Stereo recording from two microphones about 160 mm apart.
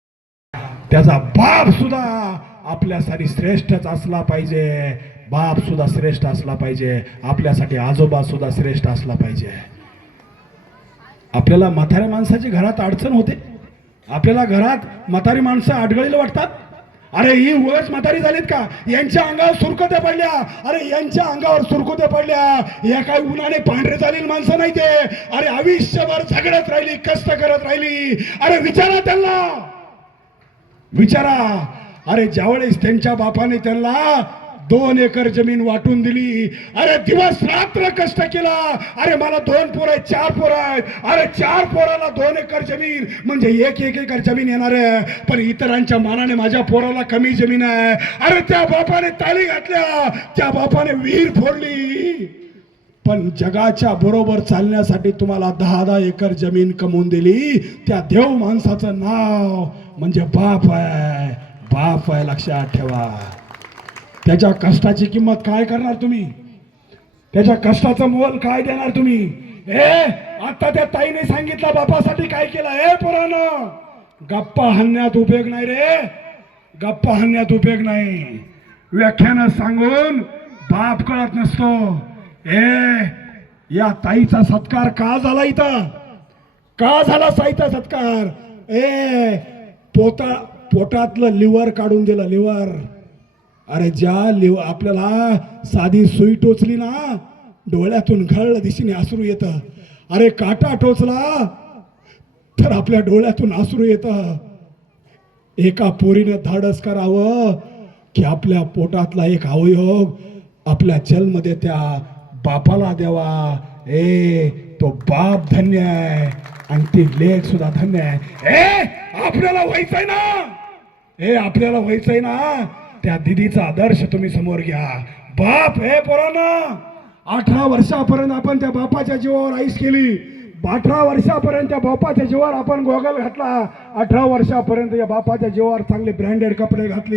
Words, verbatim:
त्याचा बाप सुद्धा आपल्यासाठी श्रेष्ठच असला पाहिजे, बाप सुद्धा श्रेष्ठ असला पाहिजे, आपल्यासाठी आजोबा सुद्धा श्रेष्ठ असला पाहिजे. आपल्याला म्हाताऱ्या माणसाची घरात अडचण होते, आपल्याला घरात म्हातारी माणसं आडगळीला वाटतात. अरे ही वयच म्हातारी झालीत का, यांच्या अंगावर सुरकुत्या पडल्या, अरे यांच्या अंगावर सुरकुत्या पडल्या, या काही उन्हाने पांढरे झालेली माणसं नाही ते. अरे आयुष्यभर झगडत राहिली, कष्ट करत राहिली. अरे विचारा त्यांना, विचारा. अरे ज्यावेळेस त्यांच्या बापाने त्यांना दोन एकर जमीन वाटून दिली, अरे दिवस रात्र कष्ट केला. अरे मला दोन पोरं आहेत, चार पोरं आहेत, अरे चार पोराला दोन एकर जमीन म्हणजे एक एक एकर जमीन येणार आहे, पण इतरांच्या मानाने माझ्या पोराला कमी जमीन आहे. अरे त्या बापाने ताली घातल्या, त्या बापाने विहीर फोडली, पण जगाच्या बरोबर चालण्यासाठी तुम्हाला दहा दहा एकर जमीन कमवून दिली. त्या देव माणसाचं नाव म्हणजे बाप आहे, बाप आहे, लक्षात ठेवा. त्याच्या कष्टाची किंमत काय करणार तुम्ही, त्याच्या कष्टाचं मोल काय देणार तुम्ही. ए आता त्या ताईने सांगितलं बापासाठी काय केलं. ए पोरांनो, गप्पा हाणण्यात उपयोग नाही रे, गप्पा हाणण्यात उपयोग नाही. व्याख्यानं सांगून बाप कळत नसतो. ए या ताईचा सत्कार का झाला इथं, का झाला साईचा सत्कार. ए पोता पोटातलं लिव्हर काढून दिलं, लिव्हर. अरे ज्या लिव आपल्याला साधी सुई टोचली ना, डोळ्यातून घळलं दिशेने अश्रू येतं. अरे काटा टोचला तर आपल्या डोळ्यातून अश्रू येतं. एका पोरीने धाडस करावं की आपल्या पोटातला एक अवयव आपल्या जन्ममध्ये त्या बापाला द्यावा. ए तो बाप धन्य आहे आणि ती लेक सुद्धा धन्य आहे. ए आपल्याला व्हायचंय ना, ए आपल्याला व्हायचंय ना, त्या दिदीचा आदर्श तुम्ही समोर घ्या. बाप हे पोरांनो, अठरा वर्षापर्यंत आपण त्या बापाच्या जीवावर आईस केली, अठरा वर्षापर्यंत त्या बापाच्या जीवावर आपण गोगल घातला, अठरा वर्षापर्यंत या बापाच्या जीवावर चांगले ब्रँडेड कपडे घातले.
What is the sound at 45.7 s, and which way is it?
A man's voice, 50° right (ahead or behind).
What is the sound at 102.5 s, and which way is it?
Speech, 50° right (ahead or behind).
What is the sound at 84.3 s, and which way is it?
A man's voice, 90° right.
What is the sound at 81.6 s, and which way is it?
A man's voice, 90° right.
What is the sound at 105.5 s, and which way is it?
Speech, 50° right (ahead or behind).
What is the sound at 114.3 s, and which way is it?
A man's voice, 75° right (ahead or behind).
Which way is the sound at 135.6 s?
15° right (ahead or behind).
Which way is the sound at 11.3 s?
55° right (ahead or behind).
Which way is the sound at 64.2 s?
55° right (ahead or behind).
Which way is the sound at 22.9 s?
50° right (ahead or behind).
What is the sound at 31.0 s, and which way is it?
A man's voice, 55° right (ahead or behind).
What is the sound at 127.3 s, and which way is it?
Speech, 30° right (ahead or behind).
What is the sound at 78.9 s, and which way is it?
A man's voice, 70° right (ahead or behind).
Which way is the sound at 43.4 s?
55° right (ahead or behind).